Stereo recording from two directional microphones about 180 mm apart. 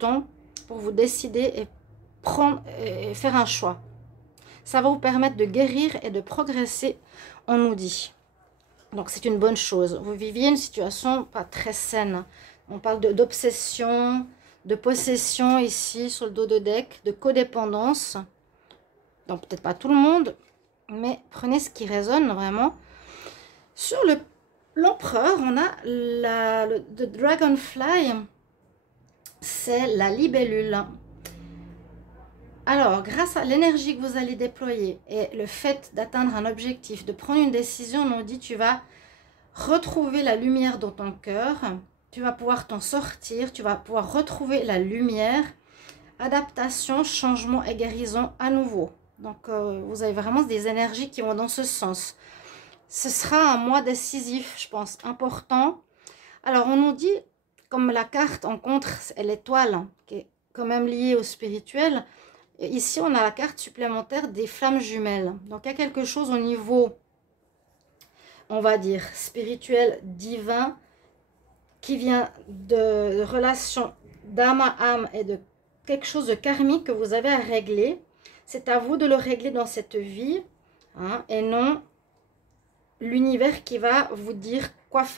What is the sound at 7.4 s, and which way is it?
Speech, 55° right (ahead or behind).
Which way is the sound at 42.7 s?
60° right (ahead or behind).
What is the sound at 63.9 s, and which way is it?
A woman's voice, 40° right (ahead or behind).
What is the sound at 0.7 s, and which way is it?
A woman's voice, 35° right (ahead or behind).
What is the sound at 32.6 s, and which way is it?
A woman's voice, 55° right (ahead or behind).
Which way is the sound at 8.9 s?
35° right (ahead or behind).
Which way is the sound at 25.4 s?
55° right (ahead or behind).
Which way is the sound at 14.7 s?
45° right (ahead or behind).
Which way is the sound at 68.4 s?
45° right (ahead or behind).